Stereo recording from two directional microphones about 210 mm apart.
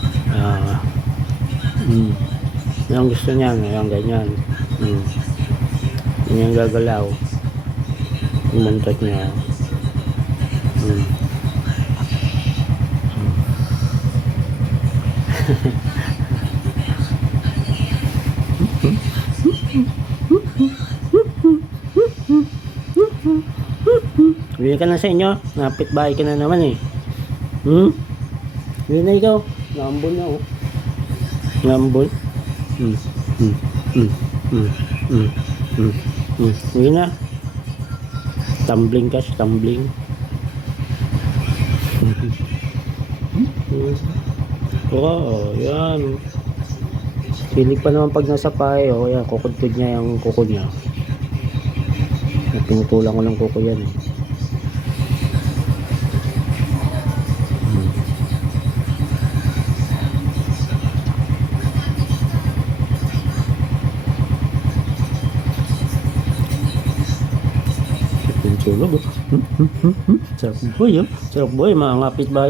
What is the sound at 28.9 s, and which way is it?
Speech, 15° right (ahead or behind).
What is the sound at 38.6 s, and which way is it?
Speech, 35° right (ahead or behind).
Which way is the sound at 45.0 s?
35° right (ahead or behind).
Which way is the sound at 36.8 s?
35° right (ahead or behind).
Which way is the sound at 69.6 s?
40° right (ahead or behind).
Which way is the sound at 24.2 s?
5° right (ahead or behind).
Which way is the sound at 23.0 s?
5° right (ahead or behind).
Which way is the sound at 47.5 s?
15° right (ahead or behind).